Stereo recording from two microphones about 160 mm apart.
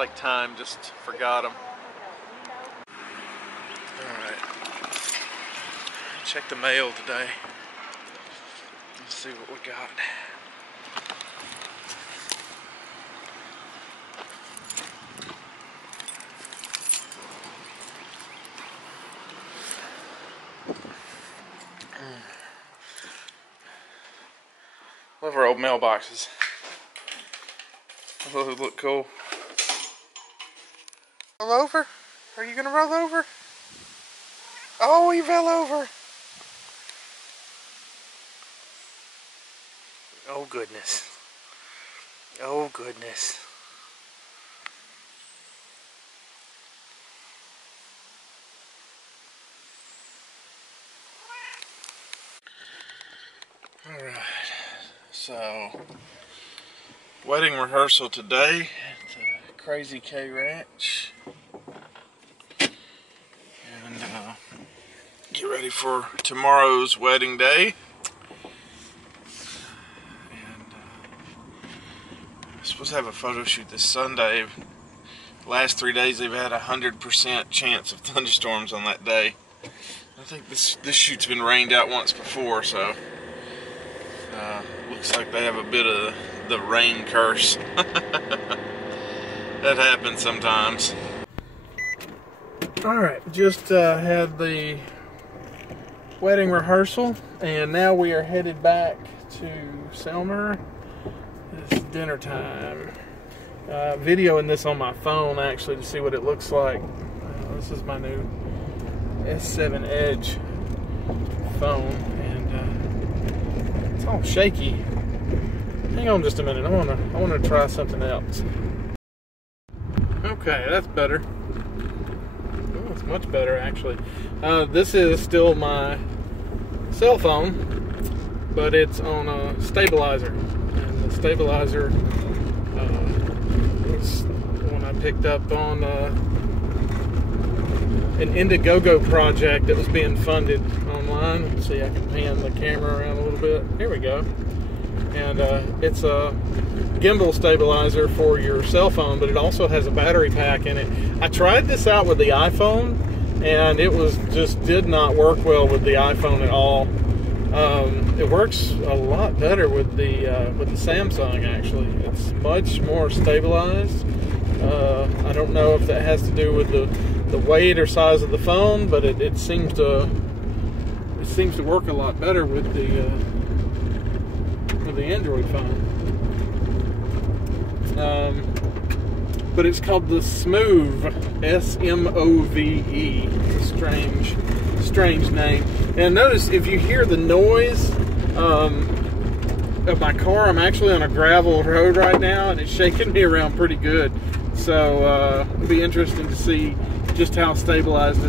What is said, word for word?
Like time just forgot them. Alright. Check the mail today. Let's see what we got. Love our old mailboxes. Those look cool. Roll over? Are you gonna roll over? Oh, he fell over. Oh goodness. Oh goodness. All right. So, wedding rehearsal today at the Crazy K Ranch, and uh, get ready for tomorrow's wedding day. And uh, I'm supposed to have a photo shoot this Sunday. Last three days they've had a hundred percent chance of thunderstorms on that day. I think this this shoot's been rained out once before, so. Uh, looks like they have a bit of the rain curse. That happens sometimes. Alright, just uh, had the wedding rehearsal, and now we are headed back to Selmer. It's dinner time. Uh, videoing this on my phone actually to see what it looks like. Uh, this is my new S seven Edge phone. It's all shaky. Hang on just a minute. I wanna I wanna try something else. Okay, that's better. Oh, it's much better actually. Uh, this is still my cell phone, but it's on a stabilizer. And the stabilizer uh, was one I picked up on uh, an Indiegogo project that was being funded online. Let's see, I can pan the camera around a little bit. Here we go. And uh, it's a gimbal stabilizer for your cell phone, but it also has a battery pack in it. I tried this out with the iPhone, and it was just did not work well with the iPhone at all. Um, it works a lot better with the uh, with the Samsung. Actually, it's much more stabilized. Uh, I don't know if that has to do with the the weight or size of the phone, but it, it seems to it seems to work a lot better with the uh, with the Android phone. Um, but it's called the Smove, S M O V E. It's a strange, strange name. And notice if you hear the noise um, of my car, I'm actually on a gravel road right now, and it's shaking me around pretty good. So uh, it'll be interesting to see just how stabilized this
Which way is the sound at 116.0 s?
Centre (ahead or behind).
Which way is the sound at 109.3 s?
15° right (ahead or behind).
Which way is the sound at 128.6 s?
Centre (ahead or behind).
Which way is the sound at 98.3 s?
25° right (ahead or behind).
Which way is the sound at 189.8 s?
5° right (ahead or behind).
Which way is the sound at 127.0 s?
5° right (ahead or behind).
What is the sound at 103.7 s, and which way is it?
Speech, 10° right (ahead or behind).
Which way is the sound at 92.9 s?
10° right (ahead or behind).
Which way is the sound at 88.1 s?
Centre (ahead or behind).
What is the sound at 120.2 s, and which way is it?
Speech, centre (ahead or behind).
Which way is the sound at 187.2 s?
5° right (ahead or behind).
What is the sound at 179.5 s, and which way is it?
Speech, 5° right (ahead or behind).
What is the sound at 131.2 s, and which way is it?
Speech, centre (ahead or behind).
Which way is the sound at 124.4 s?
5° right (ahead or behind).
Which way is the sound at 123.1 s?
5° left (ahead or behind).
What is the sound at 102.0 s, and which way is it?
Speech, 10° right (ahead or behind).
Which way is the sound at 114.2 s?
5° right (ahead or behind).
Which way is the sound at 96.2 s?
10° right (ahead or behind).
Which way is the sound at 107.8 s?
10° right (ahead or behind).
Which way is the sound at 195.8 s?
10° right (ahead or behind).